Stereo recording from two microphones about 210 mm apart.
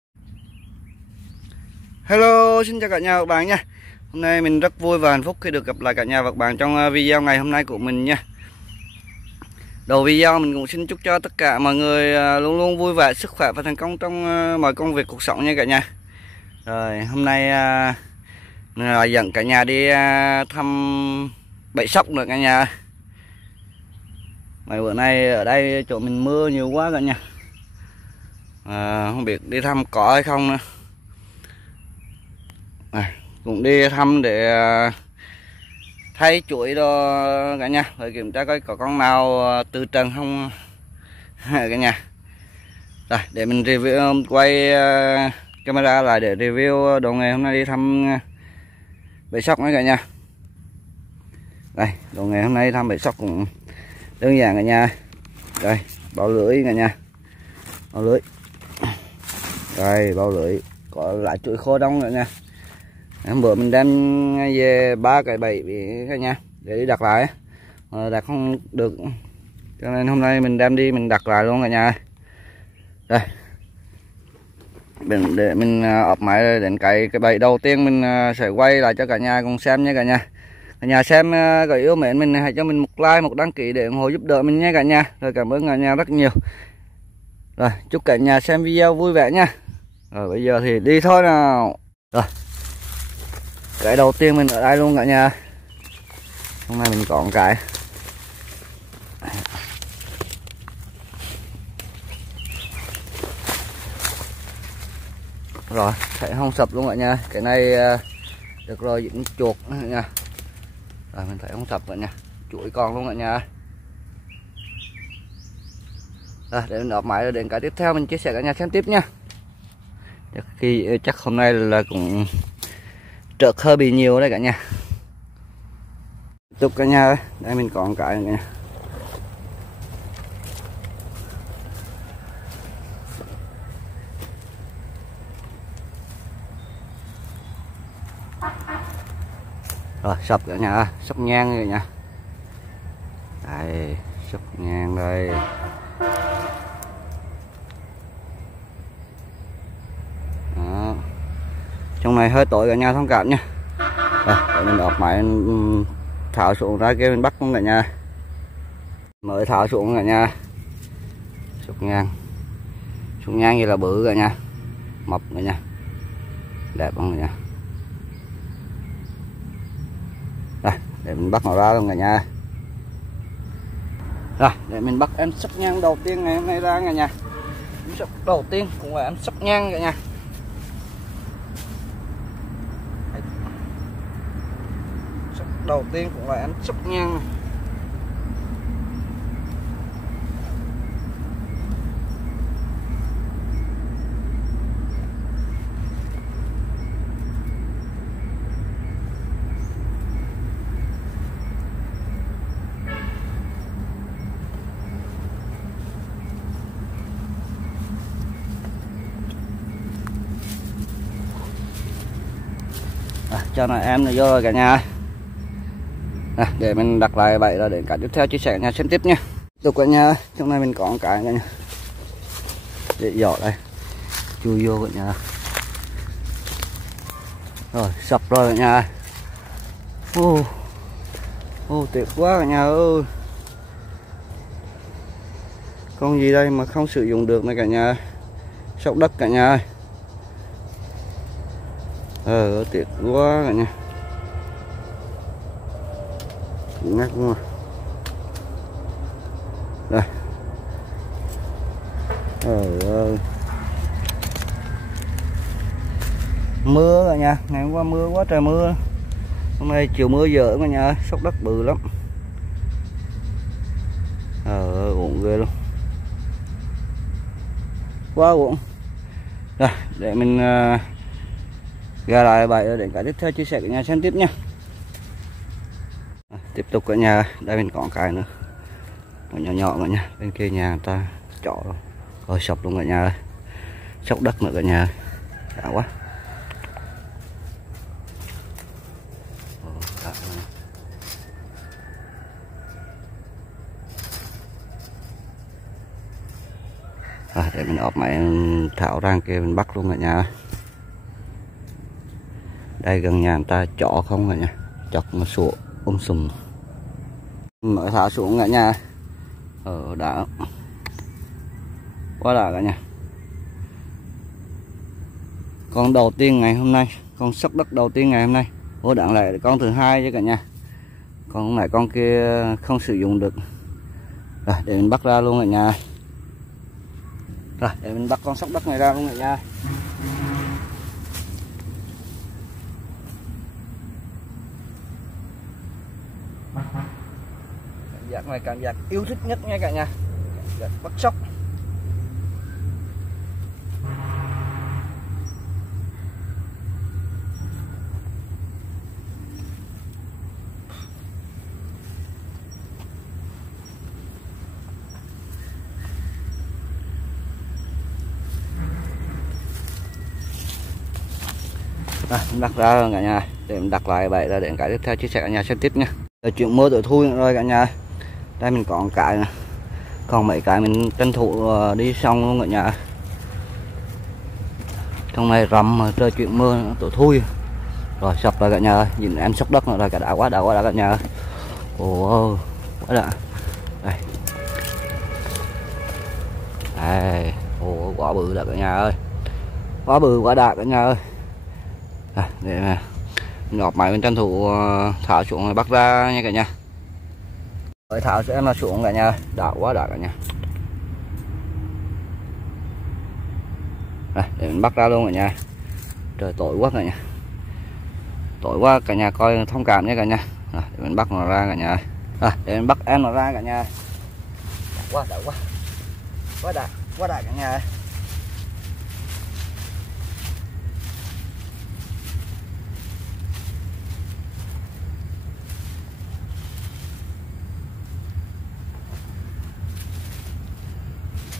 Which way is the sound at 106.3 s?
15° right (ahead or behind).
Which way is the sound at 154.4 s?
60° right (ahead or behind).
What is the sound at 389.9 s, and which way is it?
A man's voice, 10° left (ahead or behind).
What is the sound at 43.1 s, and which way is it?
Speech, centre (ahead or behind).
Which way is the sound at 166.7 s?
5° left (ahead or behind).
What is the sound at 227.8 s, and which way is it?
Speech, 15° right (ahead or behind).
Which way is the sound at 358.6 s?
55° left (ahead or behind).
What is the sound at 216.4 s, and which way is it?
Speech, centre (ahead or behind).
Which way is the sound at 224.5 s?
10° right (ahead or behind).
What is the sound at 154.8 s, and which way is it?
Speech, 10° left (ahead or behind).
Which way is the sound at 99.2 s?
10° right (ahead or behind).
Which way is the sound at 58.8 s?
15° right (ahead or behind).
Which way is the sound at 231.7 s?
10° right (ahead or behind).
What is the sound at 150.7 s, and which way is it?
Vehicle, 20° right (ahead or behind).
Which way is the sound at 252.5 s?
25° right (ahead or behind).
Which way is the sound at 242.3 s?
5° left (ahead or behind).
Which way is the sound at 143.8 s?
15° right (ahead or behind).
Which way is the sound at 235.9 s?
5° left (ahead or behind).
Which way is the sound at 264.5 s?
5° right (ahead or behind).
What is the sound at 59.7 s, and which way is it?
Speech, 15° right (ahead or behind).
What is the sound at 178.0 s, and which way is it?
Speech, 5° left (ahead or behind).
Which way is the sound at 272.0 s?
5° right (ahead or behind).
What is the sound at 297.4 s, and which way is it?
Speech, 10° right (ahead or behind).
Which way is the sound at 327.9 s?
10° right (ahead or behind).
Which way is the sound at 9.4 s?
5° right (ahead or behind).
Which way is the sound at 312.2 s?
5° left (ahead or behind).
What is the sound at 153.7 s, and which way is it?
Toot, 55° right (ahead or behind).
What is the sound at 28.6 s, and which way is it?
Speech, centre (ahead or behind).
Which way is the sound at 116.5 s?
10° right (ahead or behind).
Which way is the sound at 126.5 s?
15° left (ahead or behind).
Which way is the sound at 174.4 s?
10° right (ahead or behind).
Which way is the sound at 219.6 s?
20° left (ahead or behind).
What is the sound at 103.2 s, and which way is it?
Walk, 5° left (ahead or behind).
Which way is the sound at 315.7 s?
25° left (ahead or behind).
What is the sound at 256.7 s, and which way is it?
Speech, 20° right (ahead or behind).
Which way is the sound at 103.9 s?
15° left (ahead or behind).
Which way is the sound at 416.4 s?
5° right (ahead or behind).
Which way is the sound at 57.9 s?
15° right (ahead or behind).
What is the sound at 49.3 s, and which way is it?
Speech, 5° right (ahead or behind).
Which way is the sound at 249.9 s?
10° left (ahead or behind).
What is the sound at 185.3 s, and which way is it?
Speech, centre (ahead or behind).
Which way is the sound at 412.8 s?
10° right (ahead or behind).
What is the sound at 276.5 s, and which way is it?
Speech, 5° left (ahead or behind).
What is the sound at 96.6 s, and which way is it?
Speech, 15° right (ahead or behind).